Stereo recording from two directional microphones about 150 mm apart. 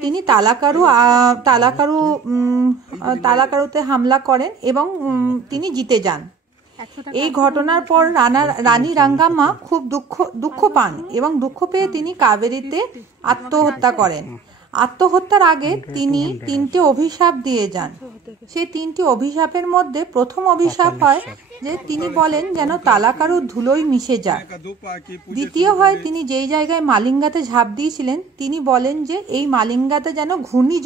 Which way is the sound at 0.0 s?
25° right (ahead or behind).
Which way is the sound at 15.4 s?
30° right (ahead or behind).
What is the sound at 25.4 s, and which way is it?
A woman's voice, 25° right (ahead or behind).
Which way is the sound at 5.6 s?
25° right (ahead or behind).